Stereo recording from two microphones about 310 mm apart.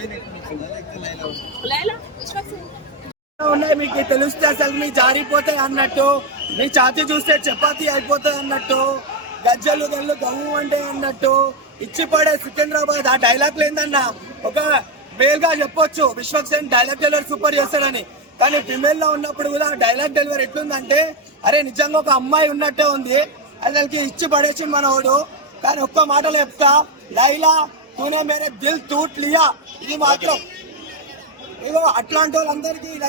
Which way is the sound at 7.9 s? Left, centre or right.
Centre.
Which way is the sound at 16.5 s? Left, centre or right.
Centre.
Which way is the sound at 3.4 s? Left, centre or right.
Centre.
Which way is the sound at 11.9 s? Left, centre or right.
Centre.